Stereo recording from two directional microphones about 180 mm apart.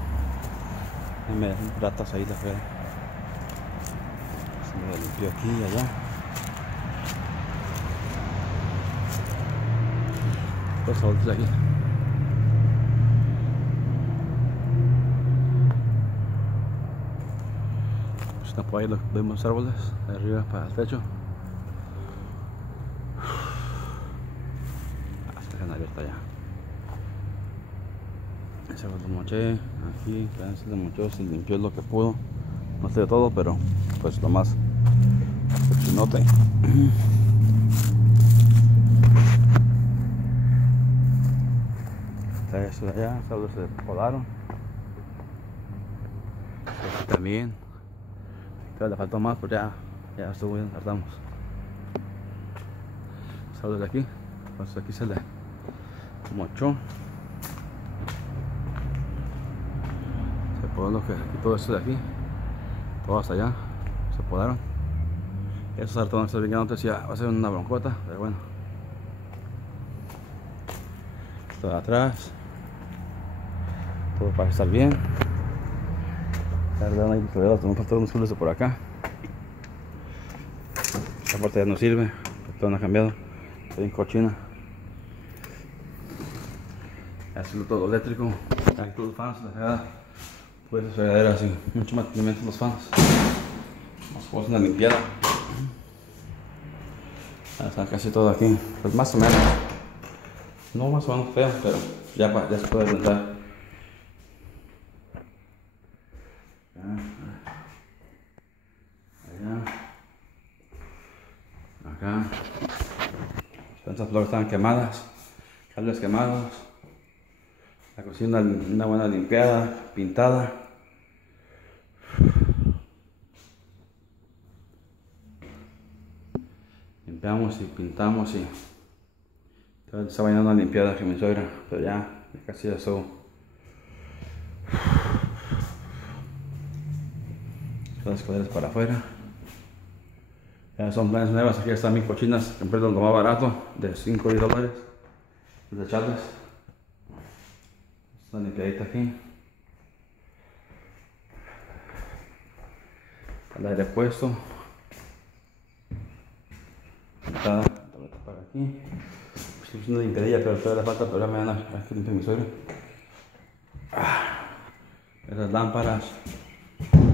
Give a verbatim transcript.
Me ratas ahí la fe. Se me limpió aquí y allá. Los adultos de aquí. Pues por ahí vemos árboles de arriba para el techo. Ah, se dejan abierta ya. Ese lo moché aquí, se le mochó, se limpió lo que pudo. No sé de todo, pero pues lo más chinote. Está eso de allá, solo se podaron. Aquí también. Pero le faltó más, pero ya, ya estuvo bien, tardamos. Solo de aquí, pues aquí se le mochó. Podó lo que aquí, todo esto de aquí, todo hasta allá, se podaron. Esos sartones están viniendo, entonces ya va a ser una broncota, pero bueno. Esto de atrás, todo para estar bien. Ya ahí tenemos faltan unos culos de por acá. Esta parte ya no sirve, todo no ha cambiado, está bien cochina. Ya es todo eléctrico, aquí todos los fans, la fregada. Pues eso era así, mucho mantenimiento los fans. Vamos a hacer una limpiada. Ya está casi todo aquí, pues más o menos. No más o menos feo, pero ya, ya se puede rentar. Allá, acá. Estas flores están quemadas, cables quemados. La cocina una buena limpiada, pintada. Limpiamos y pintamos y está bañando una limpiada que mi suegra, pero ya, ya casi ya estuvo. Las escaleras para afuera. Ya son planes nuevas, aquí están mis cochinas, compré lo más barato, de cinco o diez dólares. Desechables. Una limpiadita aquí. El aire puesto. Pintada para aquí. Es una limpiadilla, pero todavía le falta, pero ya me van a ver que limpie mi suegra. Ah, esas lámparas.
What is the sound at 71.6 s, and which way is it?
Speech, 25° left (ahead or behind).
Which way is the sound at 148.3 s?
Centre (ahead or behind).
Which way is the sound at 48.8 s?
15° left (ahead or behind).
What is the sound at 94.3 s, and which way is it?
Speech, 60° left (ahead or behind).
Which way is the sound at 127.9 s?
20° left (ahead or behind).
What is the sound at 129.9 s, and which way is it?
Speech, 15° left (ahead or behind).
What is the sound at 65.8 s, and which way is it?
Speech, 20° left (ahead or behind).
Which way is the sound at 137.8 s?
10° left (ahead or behind).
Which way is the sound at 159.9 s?
20° left (ahead or behind).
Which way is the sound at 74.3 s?
15° left (ahead or behind).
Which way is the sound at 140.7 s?
10° left (ahead or behind).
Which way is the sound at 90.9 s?
40° left (ahead or behind).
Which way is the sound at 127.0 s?
20° left (ahead or behind).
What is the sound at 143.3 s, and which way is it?
Speech, 5° left (ahead or behind).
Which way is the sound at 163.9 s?
40° left (ahead or behind).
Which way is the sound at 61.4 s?
30° left (ahead or behind).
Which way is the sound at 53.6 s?
20° left (ahead or behind).